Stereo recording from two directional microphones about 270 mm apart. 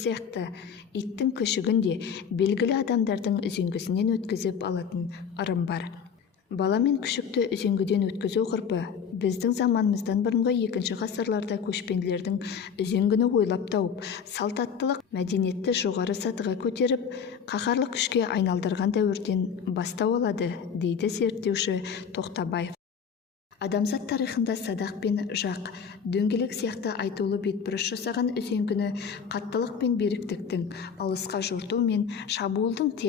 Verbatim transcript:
сияқты иттің күшігін де белгілі адамдардың үзеңгісінен өткізіп алатын ырым бар. Бала мен күшікті үзеңгіден өткізу ғұрпы біздің заманымыздан бұрынғы екінші ғасырларда көшпенділердің үзеңгіні ойлап тауып, салтаттылық мәдениетті жоғары сатыға көтеріп, қаһарлы күшке айналдырған дәуірден бастау алады, дейді зерттеуші Тоқтабаев. Адамзат тарихында садақ пен жақ, дөңгелек сияқты айтулы бетбұрыс жасаған үзеңгіні қаттылық пен беріктіктің, алысқа жорту мен шабуылдың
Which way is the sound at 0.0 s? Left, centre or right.
Left.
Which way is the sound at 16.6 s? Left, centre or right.
Left.